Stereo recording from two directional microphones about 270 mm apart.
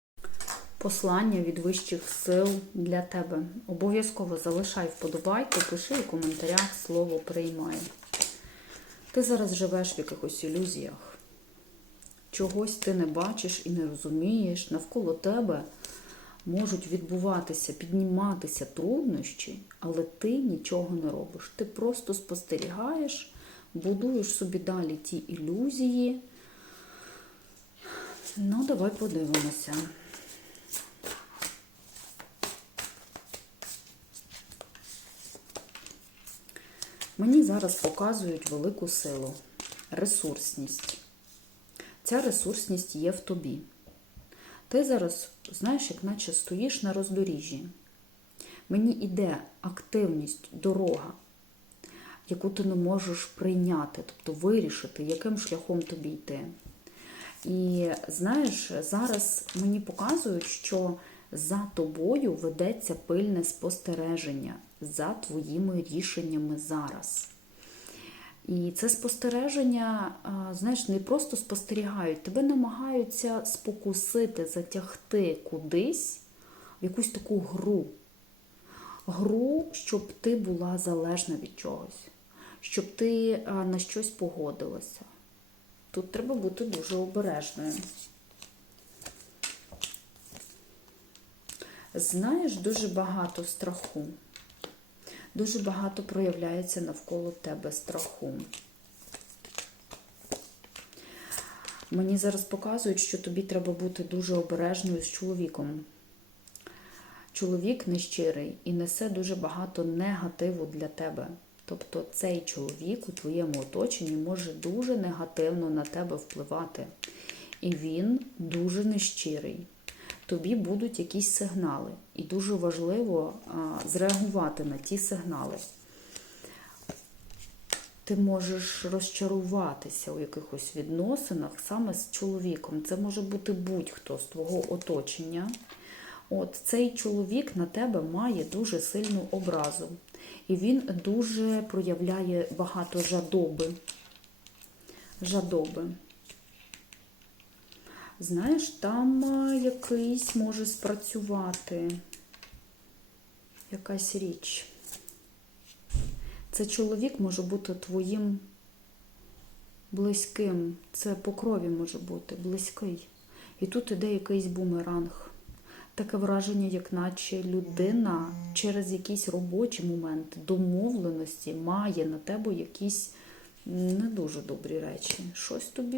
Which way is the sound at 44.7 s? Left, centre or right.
Centre.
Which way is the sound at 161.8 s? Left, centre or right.
Centre.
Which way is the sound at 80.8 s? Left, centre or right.
Centre.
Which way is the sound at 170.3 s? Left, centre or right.
Centre.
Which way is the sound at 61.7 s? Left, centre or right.
Centre.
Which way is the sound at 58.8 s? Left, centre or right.
Centre.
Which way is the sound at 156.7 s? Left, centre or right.
Centre.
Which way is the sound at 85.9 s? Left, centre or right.
Centre.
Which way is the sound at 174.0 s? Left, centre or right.
Centre.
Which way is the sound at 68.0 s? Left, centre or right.
Centre.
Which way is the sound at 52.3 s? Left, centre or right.
Centre.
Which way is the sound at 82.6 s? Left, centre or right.
Centre.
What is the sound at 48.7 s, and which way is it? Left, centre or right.
Speech, centre.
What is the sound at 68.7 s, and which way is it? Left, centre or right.
Speech, centre.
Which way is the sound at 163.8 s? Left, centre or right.
Centre.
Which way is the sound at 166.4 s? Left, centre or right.
Centre.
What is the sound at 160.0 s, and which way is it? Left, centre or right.
Speech, centre.